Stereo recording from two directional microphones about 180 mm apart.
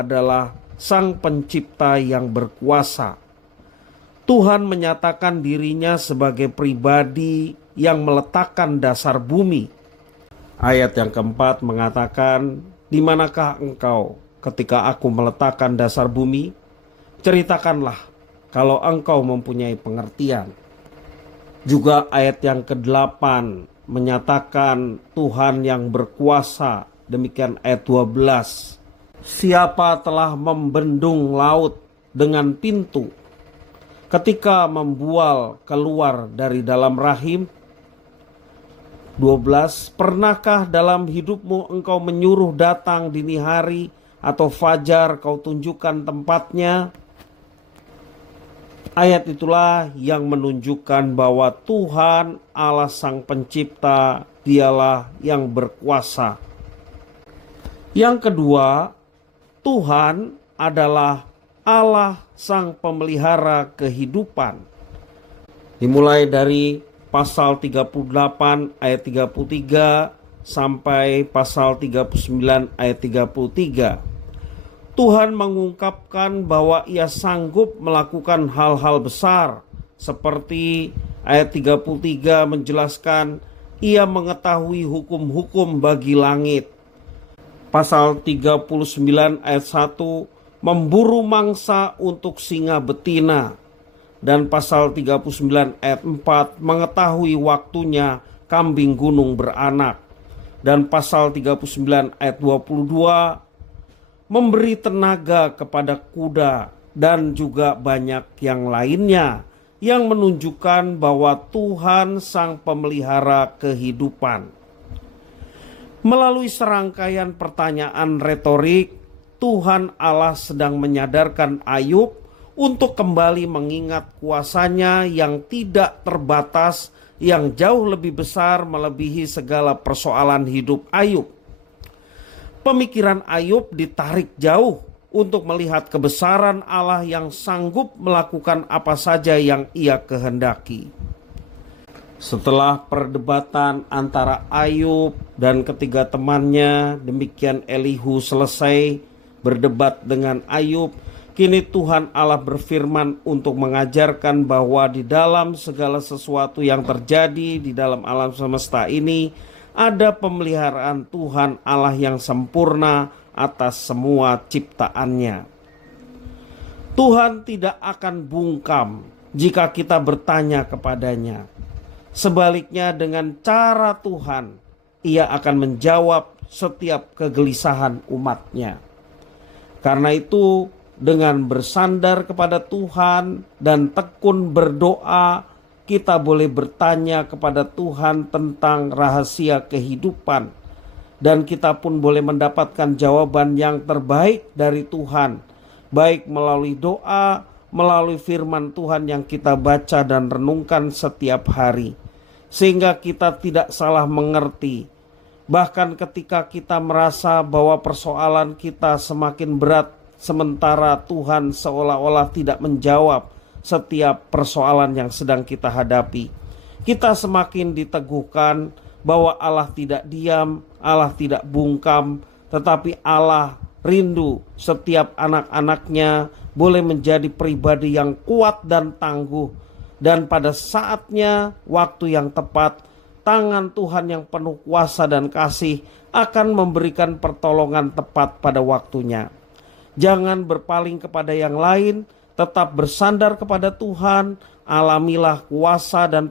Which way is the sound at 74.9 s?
45° left (ahead or behind).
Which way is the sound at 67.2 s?
40° left (ahead or behind).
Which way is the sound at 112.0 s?
45° left (ahead or behind).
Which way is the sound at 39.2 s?
40° left (ahead or behind).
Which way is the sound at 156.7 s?
45° left (ahead or behind).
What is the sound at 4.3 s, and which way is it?
Speech, 50° left (ahead or behind).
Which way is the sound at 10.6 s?
20° left (ahead or behind).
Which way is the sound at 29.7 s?
35° left (ahead or behind).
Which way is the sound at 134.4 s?
50° left (ahead or behind).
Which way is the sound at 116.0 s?
50° left (ahead or behind).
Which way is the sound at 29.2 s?
10° left (ahead or behind).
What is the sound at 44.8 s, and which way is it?
A man's voice, 40° left (ahead or behind).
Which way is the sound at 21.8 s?
35° left (ahead or behind).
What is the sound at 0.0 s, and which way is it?
Speech, 45° left (ahead or behind).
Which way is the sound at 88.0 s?
35° left (ahead or behind).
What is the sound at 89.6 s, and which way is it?
A man's voice, 40° left (ahead or behind).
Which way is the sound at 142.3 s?
35° left (ahead or behind).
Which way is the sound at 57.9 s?
30° left (ahead or behind).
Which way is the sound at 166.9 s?
40° left (ahead or behind).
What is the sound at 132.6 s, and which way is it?
A man's voice, 45° left (ahead or behind).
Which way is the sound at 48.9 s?
35° left (ahead or behind).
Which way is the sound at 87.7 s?
10° left (ahead or behind).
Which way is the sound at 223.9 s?
35° left (ahead or behind).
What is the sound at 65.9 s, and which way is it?
Speech, 20° left (ahead or behind).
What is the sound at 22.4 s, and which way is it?
Speech, 40° left (ahead or behind).